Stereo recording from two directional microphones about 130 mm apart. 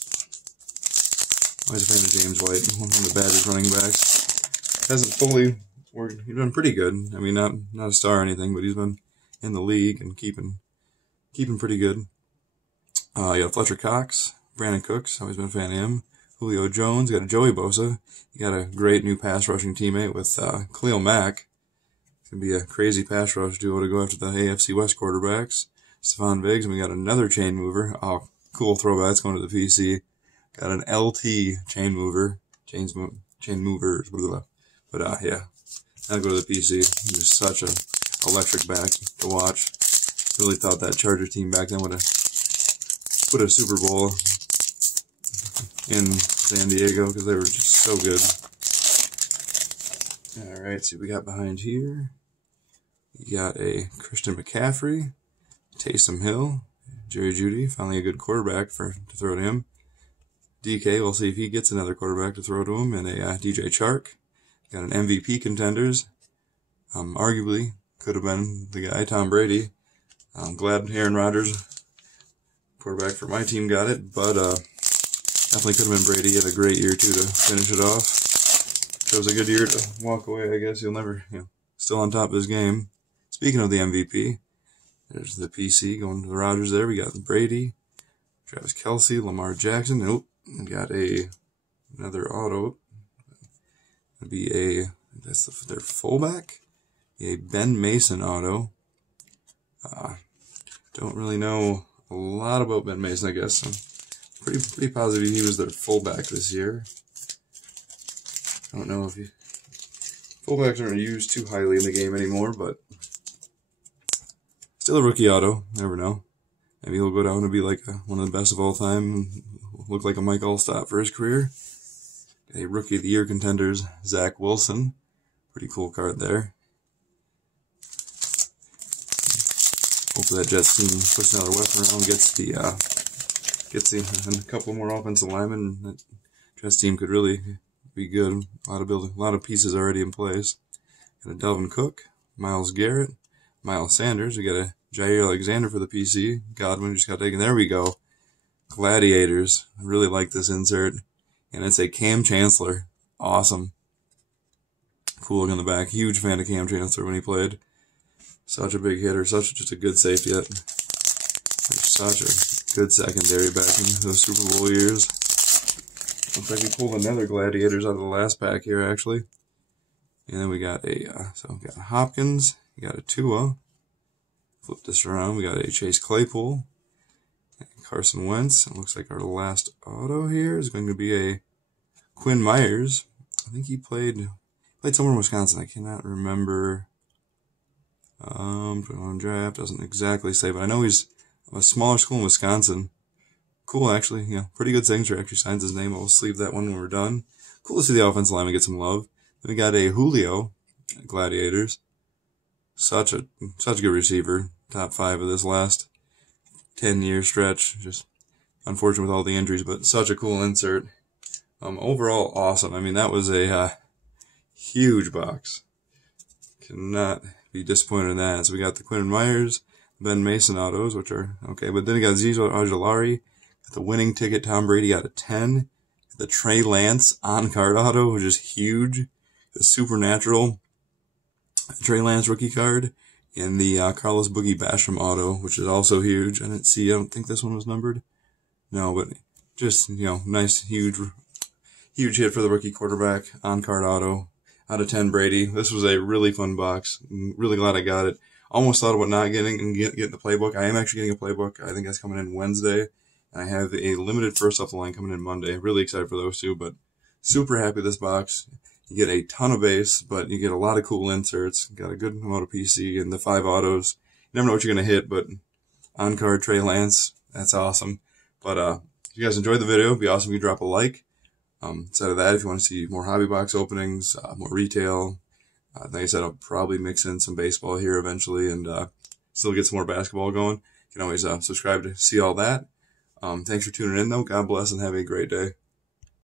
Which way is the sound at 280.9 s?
25° right (ahead or behind).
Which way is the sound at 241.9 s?
15° right (ahead or behind).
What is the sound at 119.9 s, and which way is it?
Speech, 50° right (ahead or behind).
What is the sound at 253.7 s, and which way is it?
Speech, 10° right (ahead or behind).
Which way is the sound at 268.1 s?
5° right (ahead or behind).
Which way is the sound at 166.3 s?
5° right (ahead or behind).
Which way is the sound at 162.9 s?
40° right (ahead or behind).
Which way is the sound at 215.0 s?
5° right (ahead or behind).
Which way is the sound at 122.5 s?
30° right (ahead or behind).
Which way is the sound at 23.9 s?
35° right (ahead or behind).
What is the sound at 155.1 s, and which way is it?
Speech, 40° right (ahead or behind).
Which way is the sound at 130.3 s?
30° right (ahead or behind).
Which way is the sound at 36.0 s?
40° right (ahead or behind).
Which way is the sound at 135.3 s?
25° right (ahead or behind).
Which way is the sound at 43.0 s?
30° right (ahead or behind).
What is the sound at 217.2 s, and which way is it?
Speech, 30° right (ahead or behind).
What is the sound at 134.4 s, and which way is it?
Speech, 5° right (ahead or behind).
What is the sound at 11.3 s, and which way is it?
Speech, 45° right (ahead or behind).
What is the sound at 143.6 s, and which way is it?
Speech, 35° right (ahead or behind).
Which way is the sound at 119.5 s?
50° right (ahead or behind).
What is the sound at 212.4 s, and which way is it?
Speech, 30° right (ahead or behind).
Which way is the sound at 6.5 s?
25° right (ahead or behind).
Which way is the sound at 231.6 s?
35° right (ahead or behind).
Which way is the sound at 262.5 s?
30° right (ahead or behind).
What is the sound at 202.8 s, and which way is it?
Speech, 40° right (ahead or behind).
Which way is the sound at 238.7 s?
40° right (ahead or behind).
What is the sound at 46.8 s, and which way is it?
Speech, 35° right (ahead or behind).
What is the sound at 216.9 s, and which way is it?
Speech, 15° right (ahead or behind).